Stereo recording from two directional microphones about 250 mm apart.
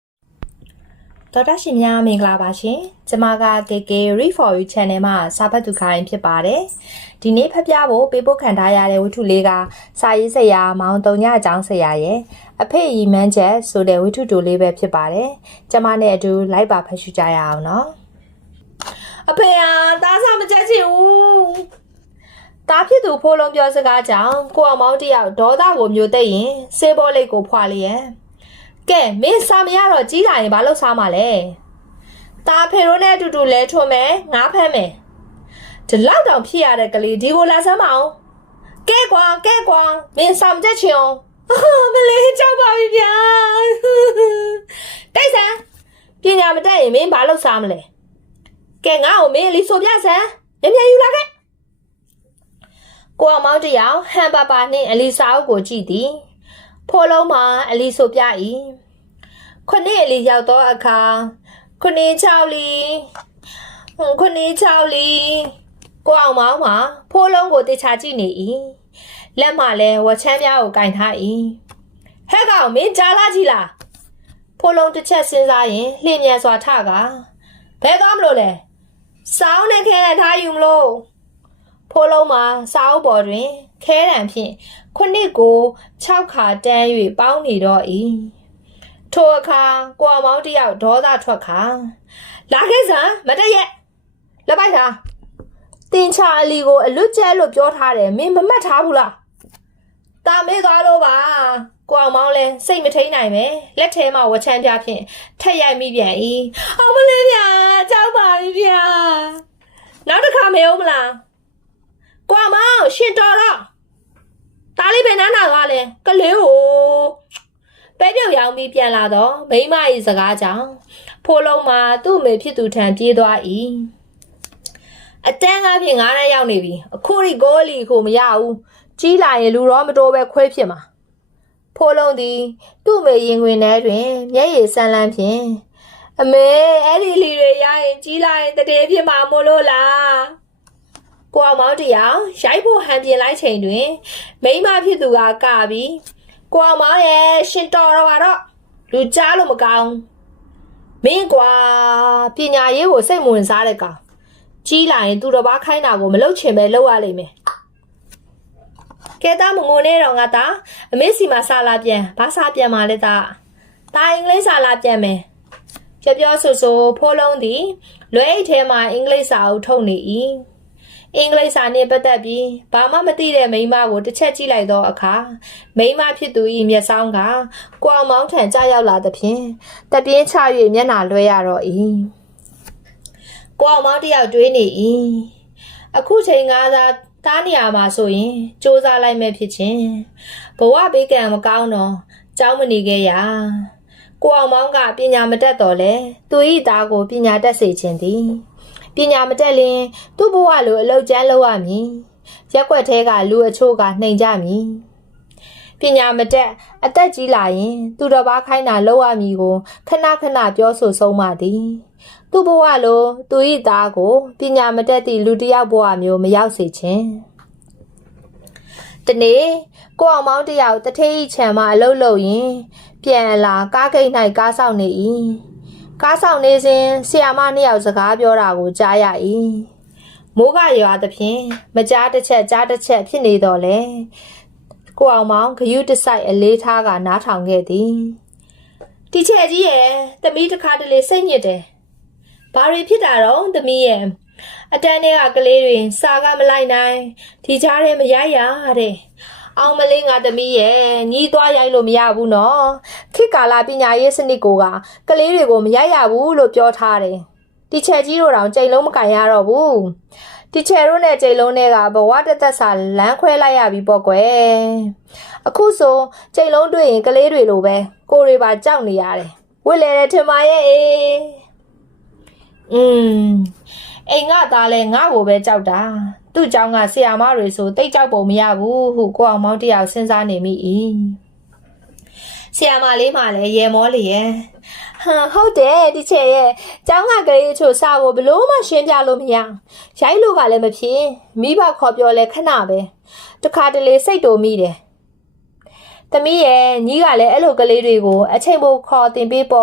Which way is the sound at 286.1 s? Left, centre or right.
Centre.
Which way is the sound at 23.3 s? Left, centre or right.
Centre.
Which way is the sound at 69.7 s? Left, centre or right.
Left.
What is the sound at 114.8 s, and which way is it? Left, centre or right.
A woman's voice, left.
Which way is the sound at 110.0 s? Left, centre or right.
Left.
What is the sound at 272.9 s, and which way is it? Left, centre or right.
A woman's voice, left.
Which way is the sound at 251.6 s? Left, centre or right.
Left.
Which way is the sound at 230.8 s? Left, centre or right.
Left.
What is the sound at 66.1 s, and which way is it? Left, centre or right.
A woman's voice, left.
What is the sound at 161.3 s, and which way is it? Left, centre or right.
Speech, left.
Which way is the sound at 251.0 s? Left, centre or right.
Left.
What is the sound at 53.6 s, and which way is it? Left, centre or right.
A woman's voice, left.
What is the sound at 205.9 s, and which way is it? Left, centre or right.
A woman's voice, left.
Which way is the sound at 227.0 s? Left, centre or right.
Centre.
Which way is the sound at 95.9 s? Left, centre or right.
Centre.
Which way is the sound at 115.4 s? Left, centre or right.
Left.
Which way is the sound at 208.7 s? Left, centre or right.
Centre.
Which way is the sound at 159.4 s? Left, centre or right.
Left.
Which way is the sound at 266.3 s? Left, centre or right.
Centre.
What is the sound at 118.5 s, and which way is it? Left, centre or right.
A woman's voice, left.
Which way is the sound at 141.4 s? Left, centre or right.
Left.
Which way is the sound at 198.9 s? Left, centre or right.
Centre.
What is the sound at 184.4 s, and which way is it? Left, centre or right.
A woman's voice, left.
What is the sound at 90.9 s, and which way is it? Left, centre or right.
Speech, left.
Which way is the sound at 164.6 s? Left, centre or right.
Left.